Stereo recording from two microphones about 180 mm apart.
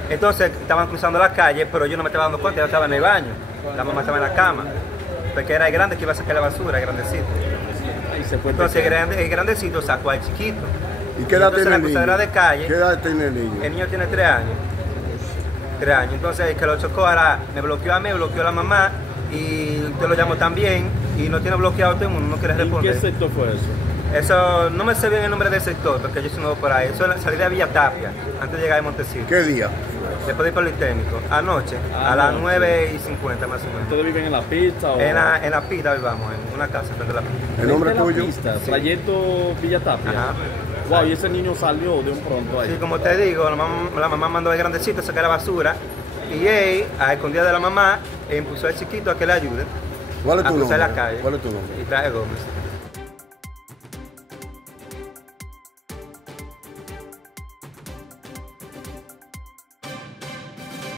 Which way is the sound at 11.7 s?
5° left (ahead or behind).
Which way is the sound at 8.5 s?
Centre (ahead or behind).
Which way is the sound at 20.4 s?
Centre (ahead or behind).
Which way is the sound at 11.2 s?
20° right (ahead or behind).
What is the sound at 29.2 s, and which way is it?
Speech, 20° right (ahead or behind).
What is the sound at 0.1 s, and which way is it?
A man's voice, 5° left (ahead or behind).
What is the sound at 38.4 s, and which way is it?
Speech, 50° left (ahead or behind).